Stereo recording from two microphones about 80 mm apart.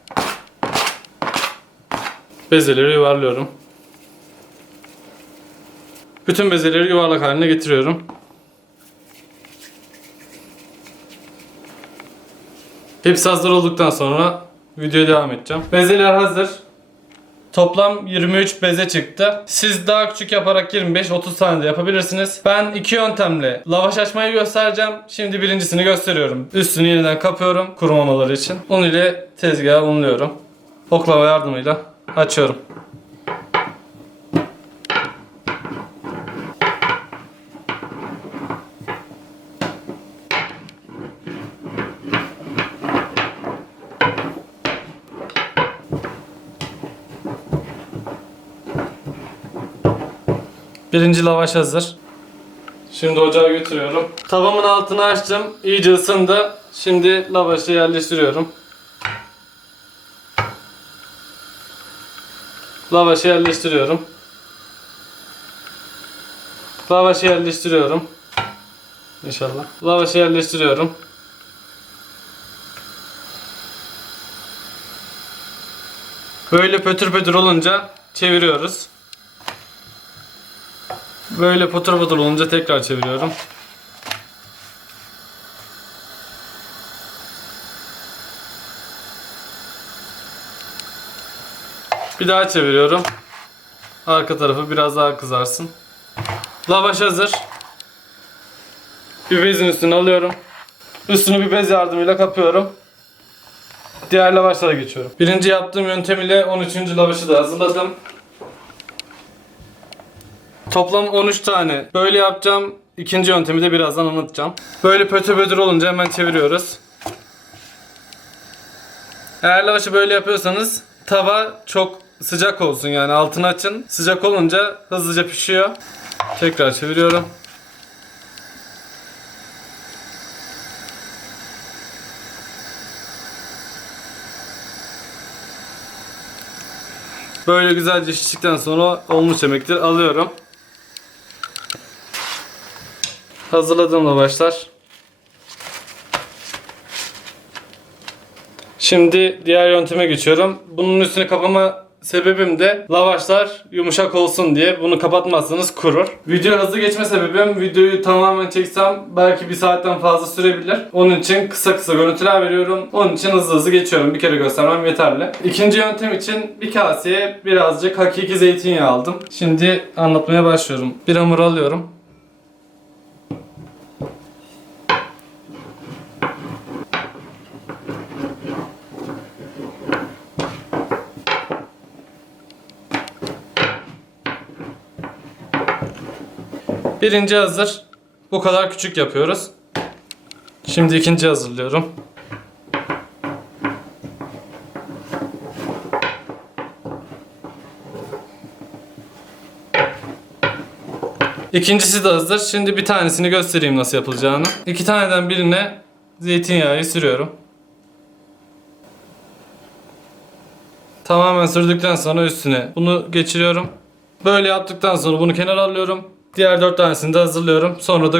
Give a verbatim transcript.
Bezeleri yuvarlıyorum. Bütün bezeleri yuvarlak haline getiriyorum. Hepsi hazır olduktan sonra videoya devam edeceğim. Bezeler hazır. Toplam yirmi üç beze çıktı. Siz daha küçük yaparak yirmi beş otuz tane de yapabilirsiniz. Ben iki yöntemle lavaş açmayı göstereceğim. Şimdi birincisini gösteriyorum. Üstünü yeniden kapıyorum kurumamaları için. Onu ile tezgaha unluyorum. Oklava yardımıyla açıyorum. Birinci lavaş hazır. Şimdi ocağa götürüyorum. Tavamın altını açtım. İyice ısındı. Şimdi lavaşı yerleştiriyorum. Lavaşı yerleştiriyorum. Lavaşı yerleştiriyorum. İnşallah. Lavaşı yerleştiriyorum. Böyle pötür pötür olunca çeviriyoruz. Böyle pötür pötür olunca tekrar çeviriyorum. Bir daha çeviriyorum. Arka tarafı biraz daha kızarsın. Lavaş hazır. Bir bezin üstüne alıyorum. Üstünü bir bez yardımıyla kapıyorum. Diğer lavaşlara geçiyorum. Birinci yaptığım yöntem ile on üçüncü lavaşı da hazırladım. Toplam on üç tane böyle yapacağım. İkinci yöntemi de birazdan anlatacağım. Böyle pötür pötür olunca hemen çeviriyoruz. Eğer lavaşı böyle yapıyorsanız tava çok sıcak olsun, yani altını açın. Sıcak olunca hızlıca pişiyor. Tekrar çeviriyorum. Böyle güzelce şiştikten sonra olmuş demektir. Alıyorum. Hazırladığım lavaşlar. Şimdi diğer yönteme geçiyorum. Bunun üstüne kapama sebebim de lavaşlar yumuşak olsun diye. Bunu kapatmazsanız kurur. Video hızlı geçme sebebim, videoyu tamamen çeksem belki bir saatten fazla sürebilir. Onun için kısa kısa görüntüler veriyorum. Onun için hızlı hızlı geçiyorum. Bir kere göstermem yeterli. İkinci yöntem için bir kaseye birazcık hakiki zeytinyağı aldım. Şimdi anlatmaya başlıyorum. Bir hamur alıyorum. Birinci hazır. Bu kadar küçük yapıyoruz. Şimdi ikinci hazırlıyorum. İkincisi de hazır. Şimdi bir tanesini göstereyim nasıl yapılacağını. İki taneden birine zeytinyağı sürüyorum. Tamamen sürdükten sonra üstüne bunu geçiriyorum. Böyle yaptıktan sonra bunu kenara alıyorum. Diğer dört tanesini de hazırlıyorum. Sonra da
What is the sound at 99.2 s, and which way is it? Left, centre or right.
Speech, centre.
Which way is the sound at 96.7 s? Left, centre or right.
Centre.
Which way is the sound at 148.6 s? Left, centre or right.
Centre.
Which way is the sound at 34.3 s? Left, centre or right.
Centre.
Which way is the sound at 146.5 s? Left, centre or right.
Centre.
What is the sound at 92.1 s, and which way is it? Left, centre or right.
Speech, centre.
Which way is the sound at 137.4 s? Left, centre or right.
Centre.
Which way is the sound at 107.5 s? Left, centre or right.
Centre.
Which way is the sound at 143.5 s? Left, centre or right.
Centre.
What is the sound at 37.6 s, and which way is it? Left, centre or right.
Cupboard open or close, centre.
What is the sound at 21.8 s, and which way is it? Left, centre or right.
Speech, centre.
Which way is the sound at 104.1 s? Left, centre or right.
Centre.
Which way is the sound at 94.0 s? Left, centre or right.
Centre.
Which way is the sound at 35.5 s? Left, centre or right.
Centre.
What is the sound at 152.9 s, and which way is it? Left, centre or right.
Speech, centre.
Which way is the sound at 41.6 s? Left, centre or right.
Centre.